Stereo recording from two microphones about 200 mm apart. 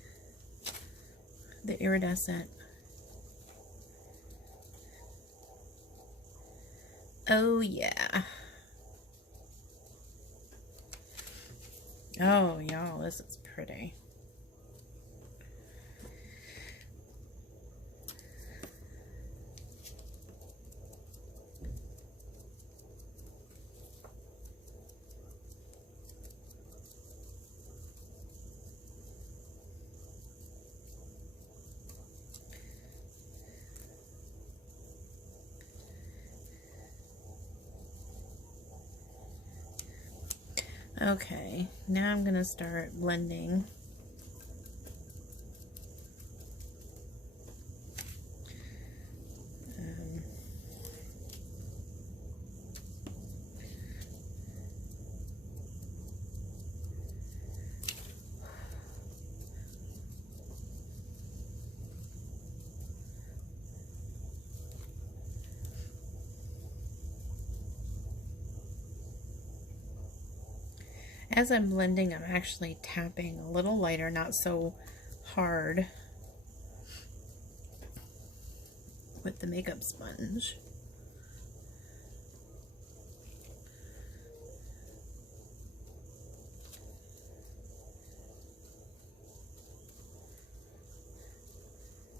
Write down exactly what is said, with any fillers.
the iridescent. Oh yeah. Oh y'all, this is pretty. Okay, now I'm going to start blending. Um, As I'm blending, I'm actually tapping a little lighter, not so hard, with the makeup sponge.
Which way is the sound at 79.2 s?
55° left (ahead or behind).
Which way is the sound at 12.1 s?
60° left (ahead or behind).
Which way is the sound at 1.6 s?
60° left (ahead or behind).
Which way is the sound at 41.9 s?
60° left (ahead or behind).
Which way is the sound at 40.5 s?
60° left (ahead or behind).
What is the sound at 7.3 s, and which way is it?
Speech, 60° left (ahead or behind).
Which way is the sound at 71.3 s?
55° left (ahead or behind).